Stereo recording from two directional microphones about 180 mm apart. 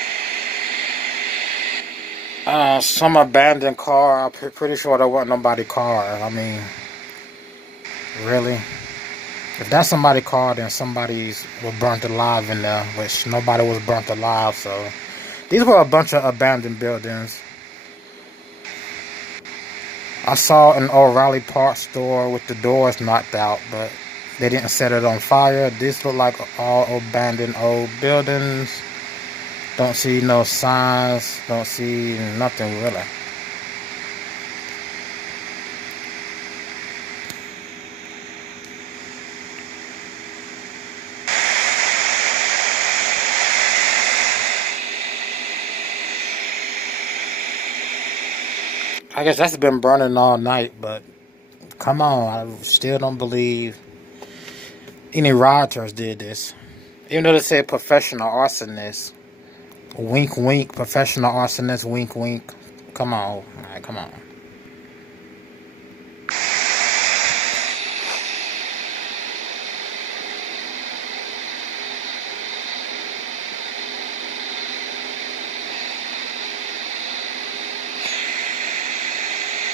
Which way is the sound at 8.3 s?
15° left (ahead or behind).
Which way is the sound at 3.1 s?
10° left (ahead or behind).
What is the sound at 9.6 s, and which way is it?
Speech, 15° left (ahead or behind).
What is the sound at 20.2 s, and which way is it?
Speech, 15° left (ahead or behind).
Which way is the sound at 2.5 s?
Centre (ahead or behind).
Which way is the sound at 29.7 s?
20° left (ahead or behind).